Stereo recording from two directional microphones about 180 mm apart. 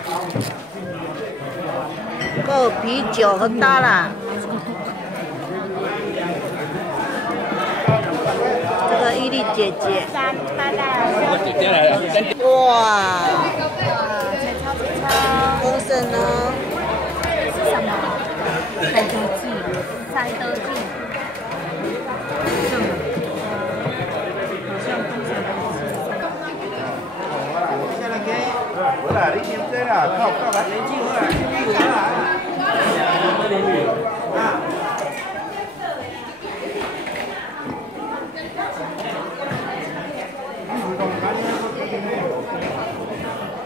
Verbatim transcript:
够啤酒喝大了。这个伊利姐姐，我姐姐来了。哇！彩超彩超，丰盛呢？这是什么？塞德记，塞德记。好像东山德记。回来，你先在啦，靠靠来，年轻回来，年轻回来。 啊。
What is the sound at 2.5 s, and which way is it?
Speech, centre (ahead or behind).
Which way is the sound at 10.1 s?
10° right (ahead or behind).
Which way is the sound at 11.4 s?
35° left (ahead or behind).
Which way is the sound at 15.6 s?
Centre (ahead or behind).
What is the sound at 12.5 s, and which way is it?
Speech, centre (ahead or behind).